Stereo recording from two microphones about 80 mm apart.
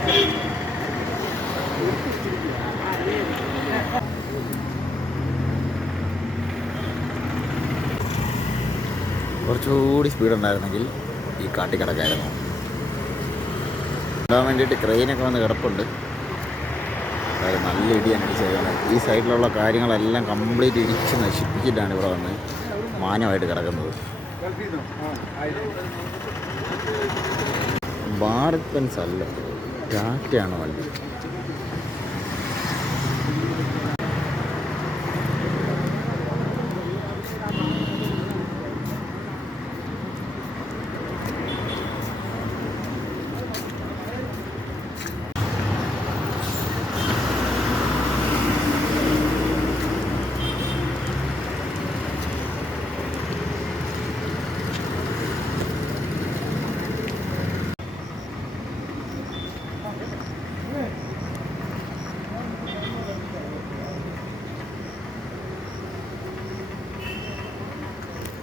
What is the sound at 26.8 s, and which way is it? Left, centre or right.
Speech, left.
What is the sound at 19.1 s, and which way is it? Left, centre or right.
Speech, centre.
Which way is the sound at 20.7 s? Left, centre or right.
Left.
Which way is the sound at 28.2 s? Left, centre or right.
Right.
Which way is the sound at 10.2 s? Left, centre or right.
Centre.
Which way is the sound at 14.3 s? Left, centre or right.
Centre.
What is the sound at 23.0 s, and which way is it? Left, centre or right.
A man's voice, centre.